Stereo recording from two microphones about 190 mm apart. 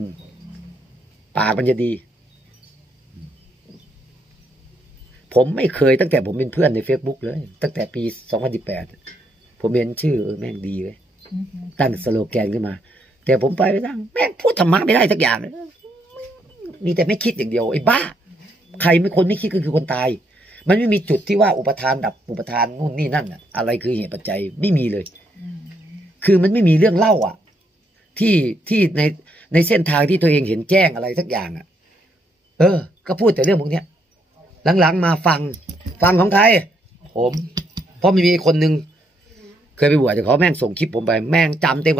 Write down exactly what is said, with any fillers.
ปากมันจะดีผมไม่เคยตั้งแต่ผมเป็นเพื่อนใน Facebook เลยตั้งแต่ปีสองพันสิบแปดผมเห็นชื่อเออแม่งดีเลยตั้งสโลแกนขึ้นมาแต่ผมไปไปตั้งแม่งพูดธรรมะไม่ได้สักอย่างเลยมีแต่ไม่คิดอย่างเดียวไอ้บ้าใครไม่คนไม่คิดก็คือคนตายมันไม่มีจุดที่ว่าอุปทานดับอุปทานนู่นนี่นั่นอะอะไรคือเหตุปัจจัยไม่มีเลยคือมันไม่มีเรื่องเล่าอ่ะที่ที่ในในเส้นทางที่ตัวเองเห็นแจ้งอะไรสักอย่างอ่ะเออก็พูดแต่เรื่องพวกเนี้ยหลังๆมาฟังฟังของใครผมเพราะไม่มีคนนึงเคยไปบวชแต่เขาแม่งส่งคลิปผมไปแม่งจำเต็ม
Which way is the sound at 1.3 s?
5° left (ahead or behind).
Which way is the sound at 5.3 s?
5° left (ahead or behind).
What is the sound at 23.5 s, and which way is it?
Speech, 5° left (ahead or behind).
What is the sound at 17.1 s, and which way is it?
Speech, 5° left (ahead or behind).